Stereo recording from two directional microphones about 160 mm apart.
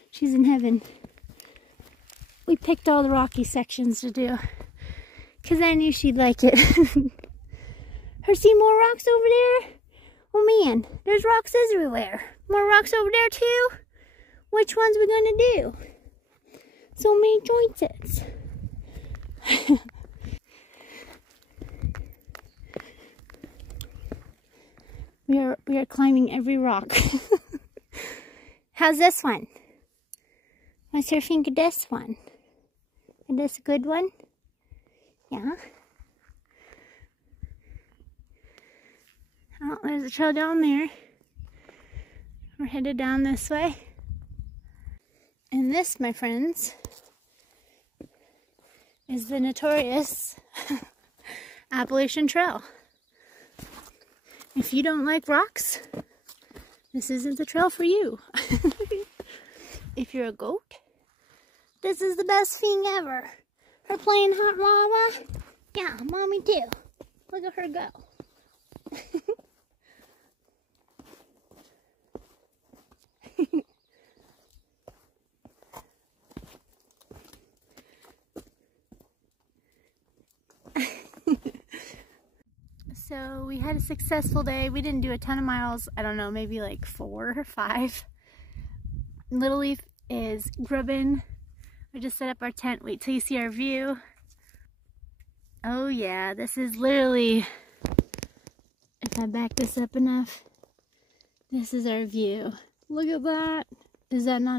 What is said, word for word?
She's in heaven. We picked all the rocky sections to do, because I knew she'd like it. Her, see more rocks over there? Oh man, there's rocks everywhere. More rocks over there too? Which ones we gonna do? So many choices. we are we are climbing every rock. How's this one? What's your think of this one? Is this a good one? Yeah. Oh, there's a trail down there. We're headed down this way. And this, my friends, is the notorious Appalachian Trail. If you don't like rocks, this isn't the trail for you. If you're a goat, this is the best thing ever. Her playing hot lava. Yeah, mommy too. Look at her go. So we had a successful day. We didn't do a ton of miles. I don't know, maybe like four or five. Little Leaf is grubbing. We just set up our tent. Wait till you see our view. Oh yeah, this is literally, if I back this up enough, this is our view. Look at that. Is that not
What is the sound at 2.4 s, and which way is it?
Speech, 35° left (ahead or behind).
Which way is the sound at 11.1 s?
10° left (ahead or behind).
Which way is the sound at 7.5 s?
25° left (ahead or behind).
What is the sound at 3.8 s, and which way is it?
Speech, 30° left (ahead or behind).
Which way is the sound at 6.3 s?
20° left (ahead or behind).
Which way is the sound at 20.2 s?
40° left (ahead or behind).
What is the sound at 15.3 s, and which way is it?
Speech, 55° left (ahead or behind).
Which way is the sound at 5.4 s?
35° left (ahead or behind).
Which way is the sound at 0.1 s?
60° left (ahead or behind).